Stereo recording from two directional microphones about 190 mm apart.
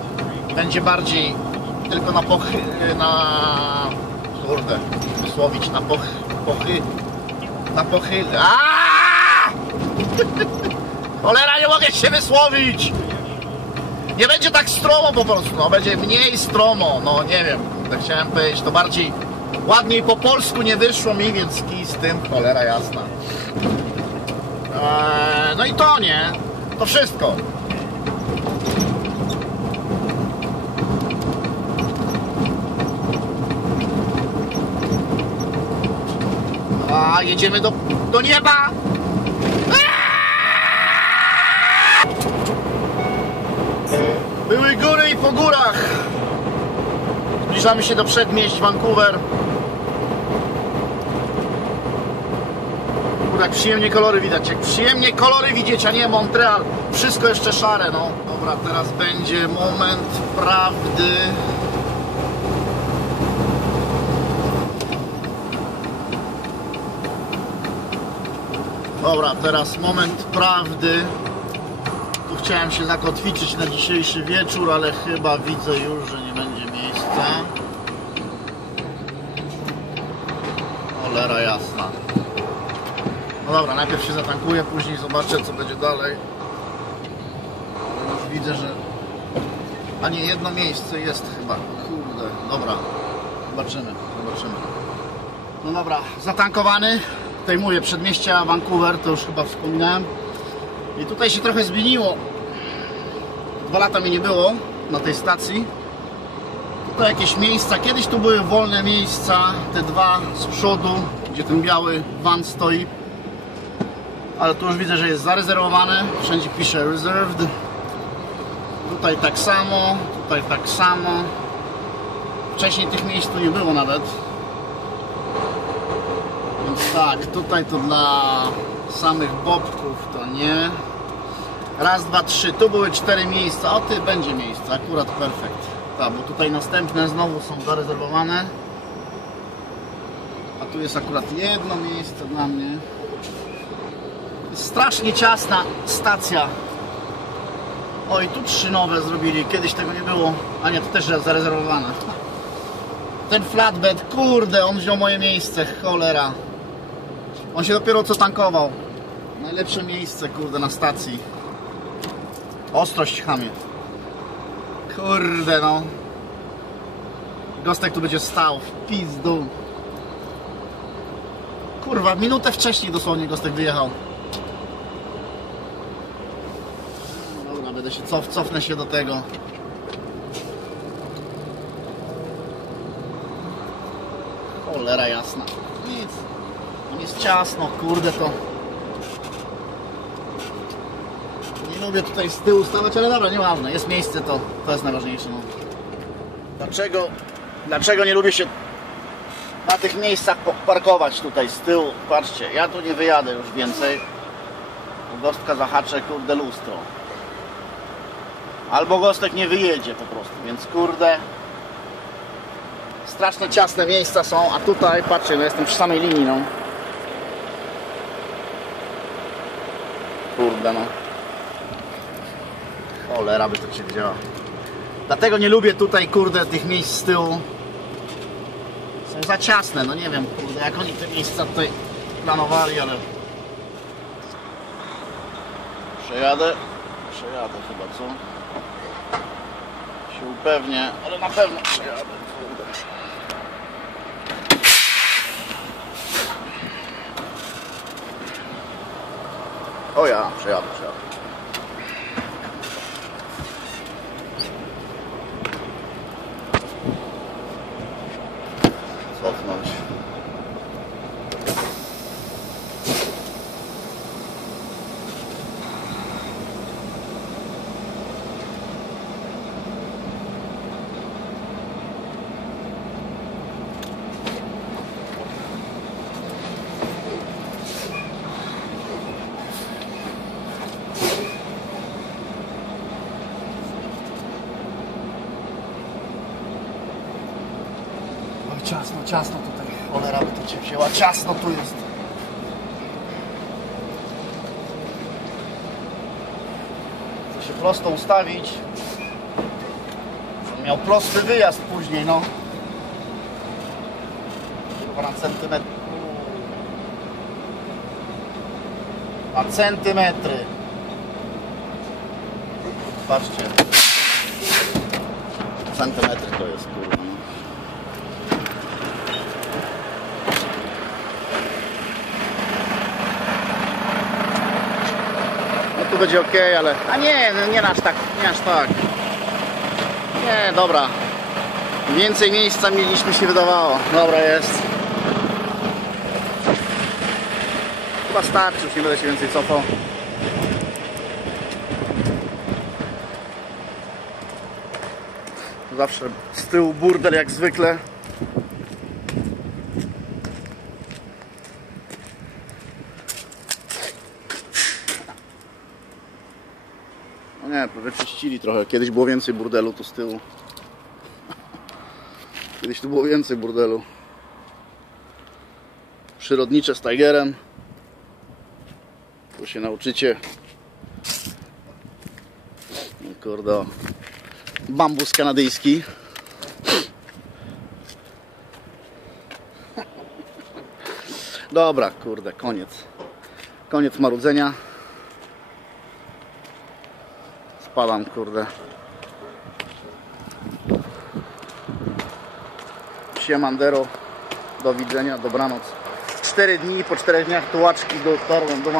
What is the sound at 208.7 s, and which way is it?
Speech, 5° left (ahead or behind).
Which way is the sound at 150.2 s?
20° left (ahead or behind).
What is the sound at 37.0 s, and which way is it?
Speech, 15° left (ahead or behind).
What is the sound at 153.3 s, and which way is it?
A man's voice, 25° left (ahead or behind).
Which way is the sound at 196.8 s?
15° left (ahead or behind).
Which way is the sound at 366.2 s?
Centre (ahead or behind).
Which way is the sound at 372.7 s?
Centre (ahead or behind).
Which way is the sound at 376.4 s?
5° right (ahead or behind).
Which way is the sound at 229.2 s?
15° left (ahead or behind).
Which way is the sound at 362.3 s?
10° right (ahead or behind).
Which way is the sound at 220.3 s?
5° right (ahead or behind).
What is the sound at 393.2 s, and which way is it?
Speech, 10° left (ahead or behind).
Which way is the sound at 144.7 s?
15° left (ahead or behind).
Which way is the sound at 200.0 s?
5° left (ahead or behind).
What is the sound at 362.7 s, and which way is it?
Speech, 5° left (ahead or behind).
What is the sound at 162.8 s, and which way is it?
Speech, 15° left (ahead or behind).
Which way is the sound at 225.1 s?
Centre (ahead or behind).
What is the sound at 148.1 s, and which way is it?
A man's voice, 20° left (ahead or behind).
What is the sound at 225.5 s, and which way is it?
Speech, 15° left (ahead or behind).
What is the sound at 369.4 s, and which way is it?
Speech, 5° right (ahead or behind).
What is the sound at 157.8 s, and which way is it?
A man's voice, 20° left (ahead or behind).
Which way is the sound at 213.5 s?
20° left (ahead or behind).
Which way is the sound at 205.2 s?
5° left (ahead or behind).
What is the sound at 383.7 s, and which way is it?
A man's voice, centre (ahead or behind).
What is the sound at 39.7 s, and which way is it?
Screaming, 15° left (ahead or behind).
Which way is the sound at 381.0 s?
Centre (ahead or behind).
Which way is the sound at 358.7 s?
20° left (ahead or behind).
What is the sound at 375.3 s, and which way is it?
A man's voice, centre (ahead or behind).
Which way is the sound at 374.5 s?
Centre (ahead or behind).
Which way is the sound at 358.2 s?
45° left (ahead or behind).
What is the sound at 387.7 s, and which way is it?
Speech, 10° left (ahead or behind).